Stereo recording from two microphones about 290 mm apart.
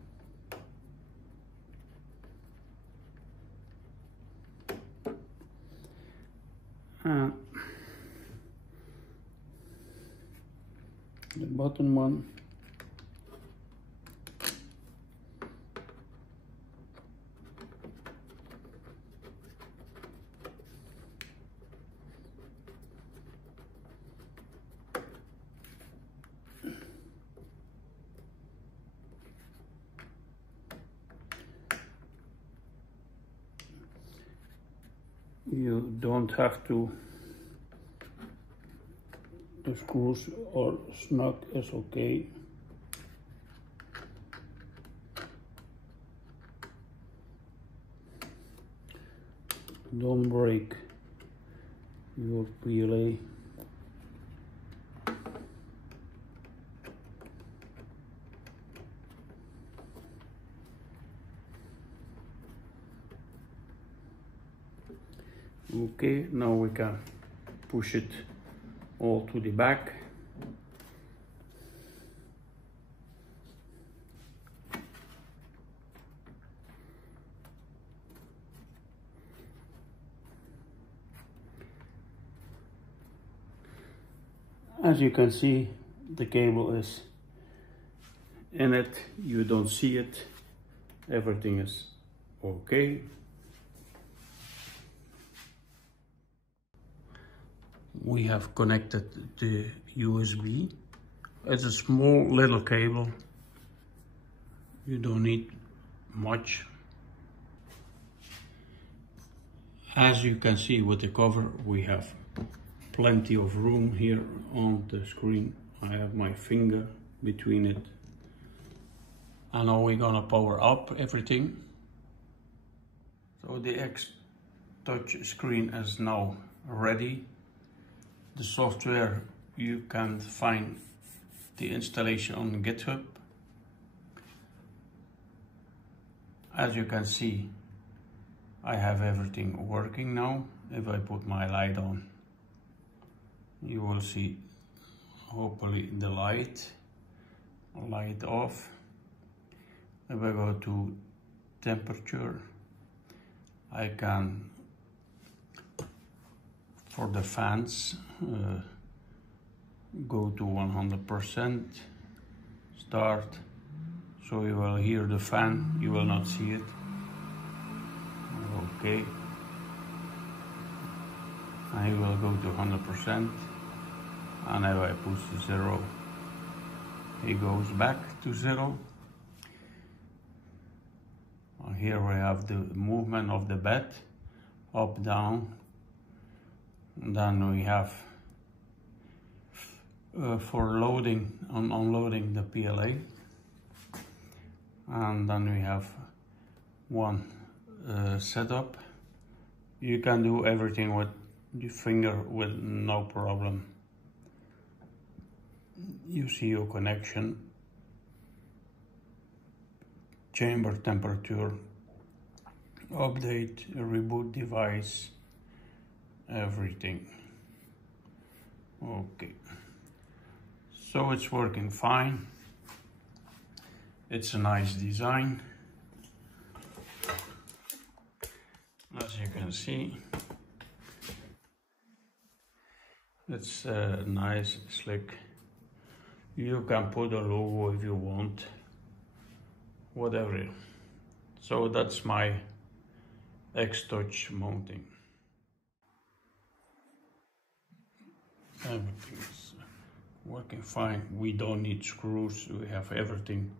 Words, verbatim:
And the bottom one you don't have to, the screws or snug is okay. Don't break your relay. Okay, now we can push it all to the back. As you can see, the cable is in it. You don't see it. Everything is okay. We have connected the U S B. It's a small little cable. You don't need much. As you can see with the cover, we have plenty of room here on the screen. I have my finger between it. And now we're gonna power up everything. So the X touch screen is now ready. The software, you can find the installation on GitHub. As you can see, I have everything working now. If I put my light on, you will see hopefully the light, light off. If I go to temperature, I can, for the fans, uh, go to one hundred percent, start, so you will hear the fan, you will not see it. Okay, I will go to one hundred percent, and if I push to zero, it goes back to zero. And here we have the movement of the bed, up, down. And then we have uh, for loading and unloading the P L A. And then we have one uh, setup. You can do everything with the finger with no problem. You see your connection, chamber temperature, update, reboot device, everything. Okay, so it's working fine. It's a nice design. As you can see, it's uh, nice, slick. You can put a logo if you want, whatever. So that's my X touch mounting. Everything is working fine. We don't need screws. We have everything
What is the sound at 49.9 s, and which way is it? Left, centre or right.
Speech, centre.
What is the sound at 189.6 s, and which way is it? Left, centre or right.
Speech, centre.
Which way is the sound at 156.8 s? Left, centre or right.
Centre.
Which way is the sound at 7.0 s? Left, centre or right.
Centre.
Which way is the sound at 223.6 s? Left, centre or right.
Centre.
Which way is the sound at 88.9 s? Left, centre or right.
Centre.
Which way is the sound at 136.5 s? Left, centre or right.
Centre.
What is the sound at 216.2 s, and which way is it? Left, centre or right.
Speech, centre.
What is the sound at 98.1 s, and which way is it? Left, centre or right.
Speech, centre.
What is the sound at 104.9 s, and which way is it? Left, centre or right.
A man's voice, centre.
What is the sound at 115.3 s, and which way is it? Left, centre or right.
Speech, right.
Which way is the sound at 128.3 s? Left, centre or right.
Centre.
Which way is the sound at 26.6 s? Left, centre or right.
Centre.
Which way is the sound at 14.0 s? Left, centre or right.
Centre.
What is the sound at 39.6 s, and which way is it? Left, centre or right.
Speech, centre.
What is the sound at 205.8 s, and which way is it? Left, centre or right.
Speech, centre.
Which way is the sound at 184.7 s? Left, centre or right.
Centre.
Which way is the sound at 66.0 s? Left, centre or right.
Centre.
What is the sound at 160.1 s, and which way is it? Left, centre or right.
Speech, centre.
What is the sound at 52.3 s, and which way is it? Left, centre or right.
Speech, centre.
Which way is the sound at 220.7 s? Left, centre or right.
Centre.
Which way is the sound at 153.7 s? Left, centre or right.
Centre.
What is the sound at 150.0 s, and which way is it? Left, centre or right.
Speech, centre.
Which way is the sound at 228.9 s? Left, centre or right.
Centre.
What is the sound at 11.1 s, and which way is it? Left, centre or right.
Computer keyboard, centre.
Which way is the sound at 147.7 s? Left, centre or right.
Centre.